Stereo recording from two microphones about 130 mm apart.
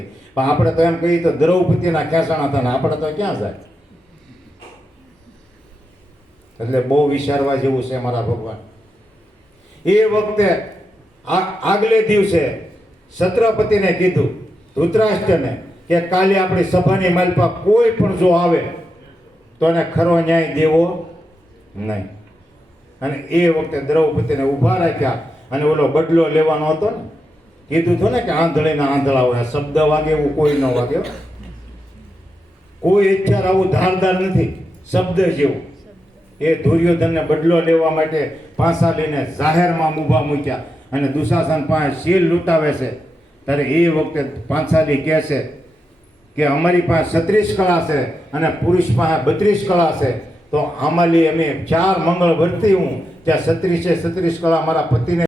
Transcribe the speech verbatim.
પણ આપણે તો એમ કહીએ તો દ્રૌપદીના ખેંચાણા થાય, આપણે તો ક્યાં જાય? એટલે બહુ વિચારવા જેવું છે મારા ભગવાન. એ વખતે આગલે દિવસે છત્રપતિને કીધું ધૃતરાષ્ટ્રને કે કાલે આપણી સભાની માલપા કોઈ પણ જો આવે તો એને ખરો ન્યાય દેવો નહીં. અને એ વખતે દ્રૌપદીને ઊભા રાખ્યા અને ઓલો બદલો લેવાનો હતો ને, કીધું હતું ને કે આંધળીના આંધળા હોય, શબ્દ વાગે એવું કોઈ ન વાગે. કોઈ હથિયાર આવું ધારદાર નથી શબ્દ જેવું. એ દુર્યોધનને બદલો લેવા માટે પાસા લઈને જાહેરમાં ઊભા મૂક્યા અને દુશાસન પાસે શીલ લૂંટાવે છે. ત્યારે એ વખતે પાંચાલી કહે છે કે અમારી પાસે છત્રીસ કળા છે અને પુરુષ પાસે બત્રીસ કળા છે, તો આમાલી અમે ચાર મંગળ વર્તી હું ત્યાં છત્રીસે છત્રીસ કળા મારા પતિને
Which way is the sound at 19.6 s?
15° left (ahead or behind).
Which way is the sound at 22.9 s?
20° left (ahead or behind).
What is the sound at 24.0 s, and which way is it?
A man's voice, 5° left (ahead or behind).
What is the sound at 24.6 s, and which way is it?
A man's voice, 15° left (ahead or behind).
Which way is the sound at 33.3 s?
20° left (ahead or behind).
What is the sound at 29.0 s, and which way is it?
A man's voice, 20° left (ahead or behind).